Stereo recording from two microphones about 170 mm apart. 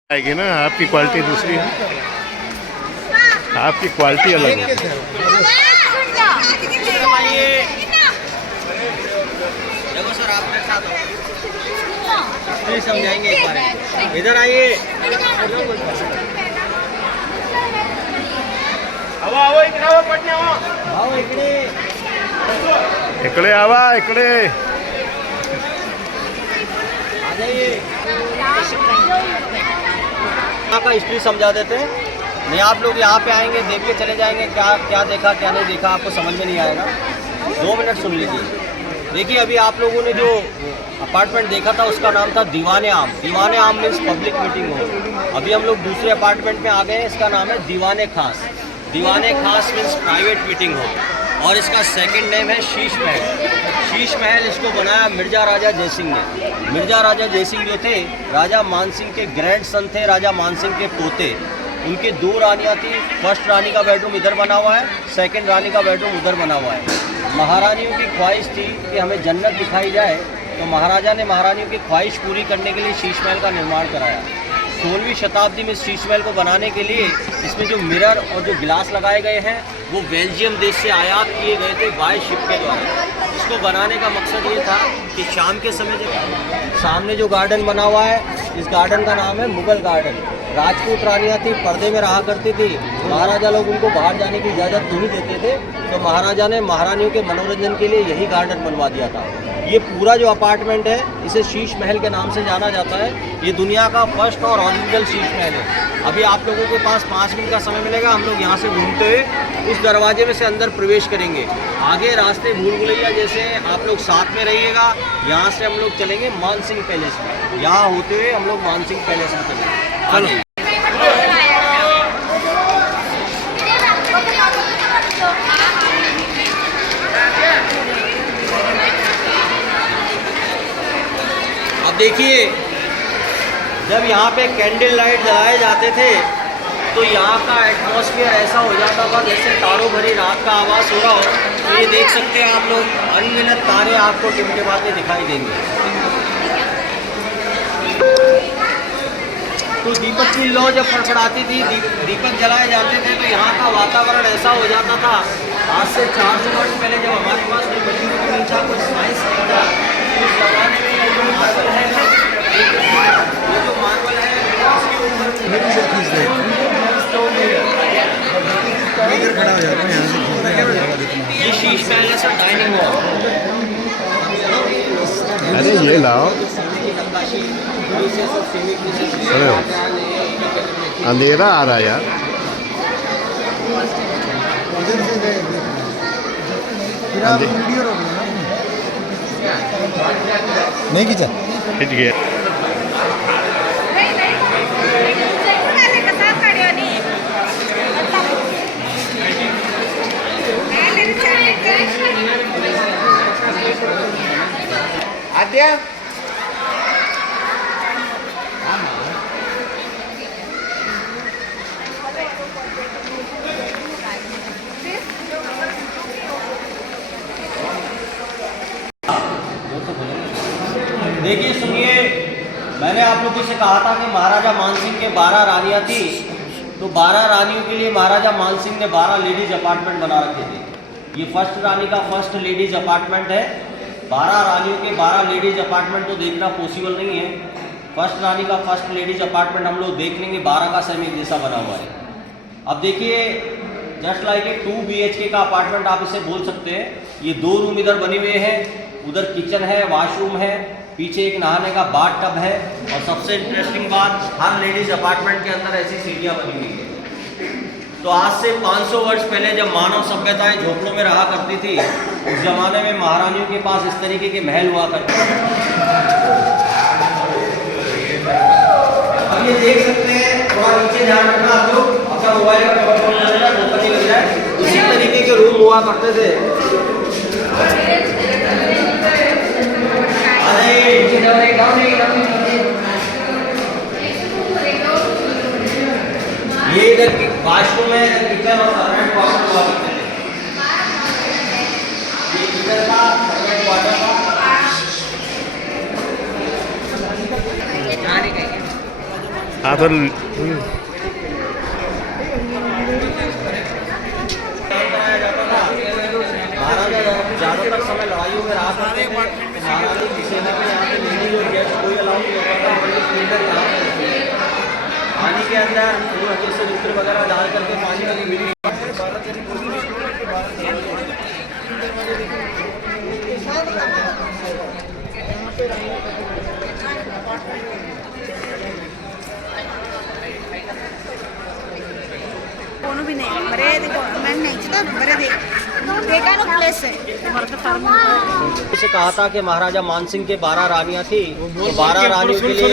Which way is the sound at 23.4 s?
10° left (ahead or behind).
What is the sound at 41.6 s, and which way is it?
Speech, 35° right (ahead or behind).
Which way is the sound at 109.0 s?
65° right (ahead or behind).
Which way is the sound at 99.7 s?
10° right (ahead or behind).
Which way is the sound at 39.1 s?
40° right (ahead or behind).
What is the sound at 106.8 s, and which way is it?
Speech, 40° right (ahead or behind).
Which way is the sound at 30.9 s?
30° right (ahead or behind).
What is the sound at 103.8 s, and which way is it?
Speech, 30° right (ahead or behind).